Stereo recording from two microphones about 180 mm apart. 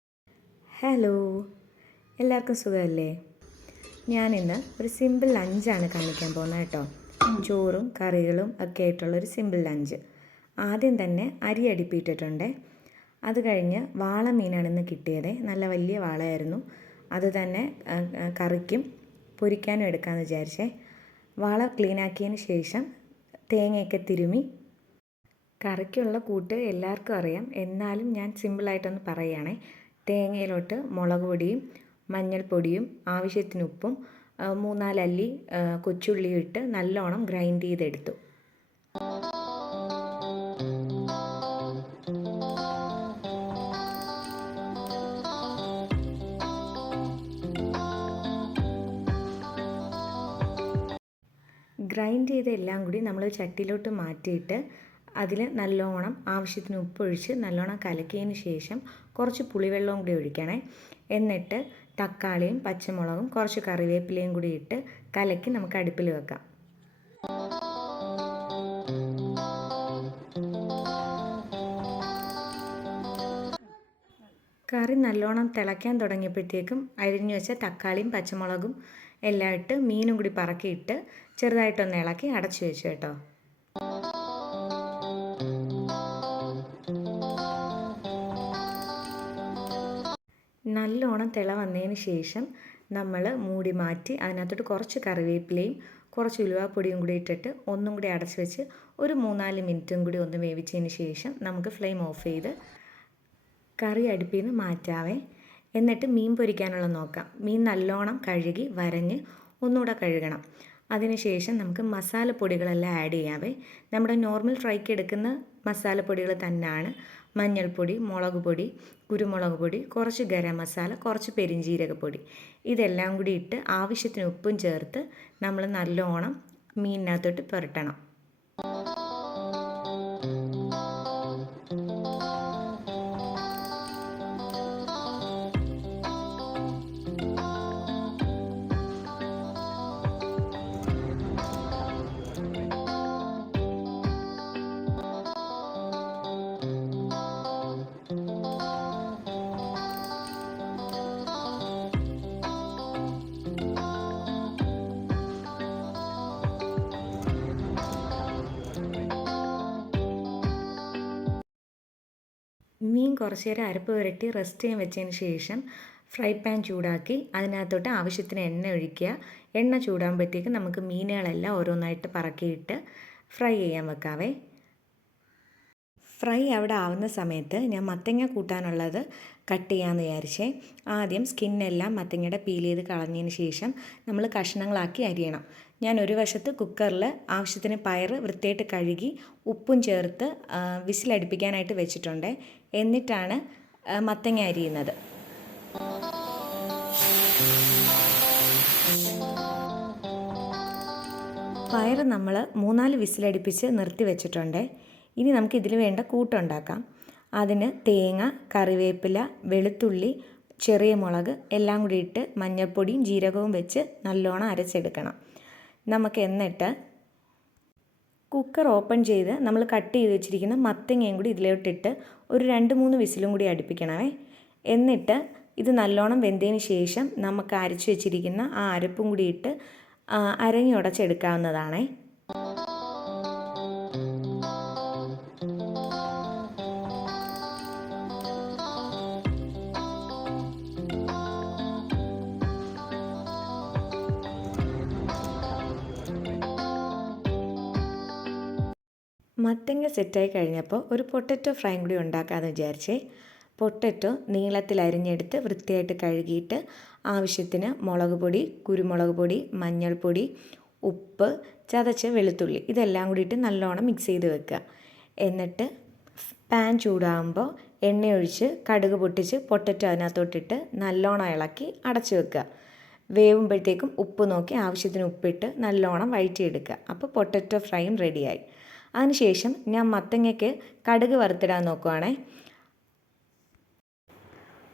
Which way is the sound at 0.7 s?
20° left (ahead or behind).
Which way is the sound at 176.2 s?
10° left (ahead or behind).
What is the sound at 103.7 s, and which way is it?
A woman's voice, 10° left (ahead or behind).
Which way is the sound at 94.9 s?
10° left (ahead or behind).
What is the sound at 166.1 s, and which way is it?
A woman's voice, 10° left (ahead or behind).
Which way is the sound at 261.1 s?
Centre (ahead or behind).